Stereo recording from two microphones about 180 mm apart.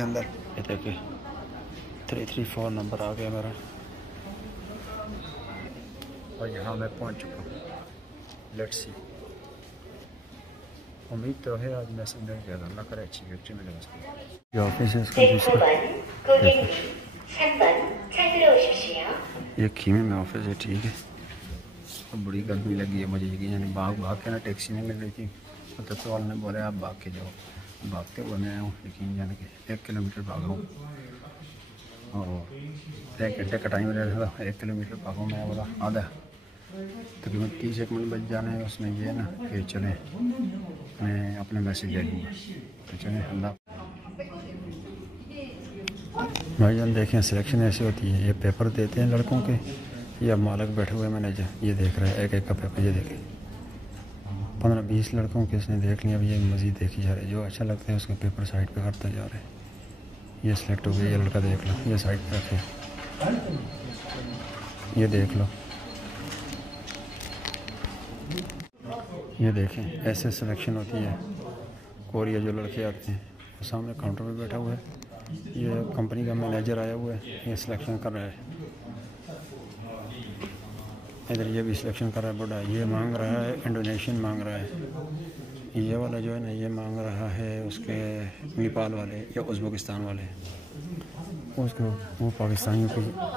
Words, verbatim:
अंदर ये देखिए थ्री थ्री फोर नंबर आ गया मेरा और यहाँ मैं पहुँच चुका हूँ। लेट्स सी, उम्मीद तो है आज मैं समझ गया था, अल्लाह करे अच्छी फैक्ट्री में ये ऑफिस है इसका दूसरा। ये खीमे में ऑफिस है, ठीक है। तो बड़ी गर्मी लगी है मुझे, यानी भाग भाग के ना टैक्सी नहीं मिल रही थी, तो तो वाले ने बोले आप भाग के जाओ, भागते हुए मैं आया हूँ, लेकिन यानी कि एक किलोमीटर भागा हूँ और एक घंटे का टाइम रह था, एक किलोमीटर भागा मैं बोला आधा तकरीबन तीस एक मिनट बच जाना है। उसमें ये ना कि चलें मैं अपने मैसेज ले लूँगा, तो चलें अल्लाह। भाई जान देखें सिलेक्शन ऐसी होती है, ये पेपर देते हैं लड़कों के, या मालक बैठे हुए मैनेजर ये देख रहा है एक एक का पेपर, ये देखें पंद्रह बीस लड़कों के इसने देख लिया। अब ये मज़ीद देखी जा रही है, जो अच्छा लगता है उसके पेपर साइड पे करते जा रहे हैं। ये सिलेक्ट हो गया, ये लड़का देख लो, ये साइड पे रखे, ये देख लो, ये देखें ऐसे सिलेक्शन होती है। कोरिया जो लड़के आते हैं वो सामने काउंटर पे बैठा हुआ है, ये कंपनी का मैनेजर आया हुआ है, ये सिलेक्शन कर रहा है। इधर ये भी सिलेक्शन कर रहा है बड़ा, ये मांग रहा है इंडोनेशियन मांग रहा है, ये वाला जो है ना ये मांग रहा है उसके नेपाल वाले या उज़्बेकिस्तान वाले, उसको वो पाकिस्तानियों की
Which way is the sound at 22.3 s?
Centre (ahead or behind).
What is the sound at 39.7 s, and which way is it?
Speech, centre (ahead or behind).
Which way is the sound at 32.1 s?
5° right (ahead or behind).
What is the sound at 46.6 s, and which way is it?
Speech, centre (ahead or behind).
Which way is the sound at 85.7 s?
Centre (ahead or behind).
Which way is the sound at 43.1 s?
5° right (ahead or behind).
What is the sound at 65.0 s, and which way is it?
Speech, 5° left (ahead or behind).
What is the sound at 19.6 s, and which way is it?
Speech, centre (ahead or behind).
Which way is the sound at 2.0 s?
10° left (ahead or behind).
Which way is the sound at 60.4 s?
5° left (ahead or behind).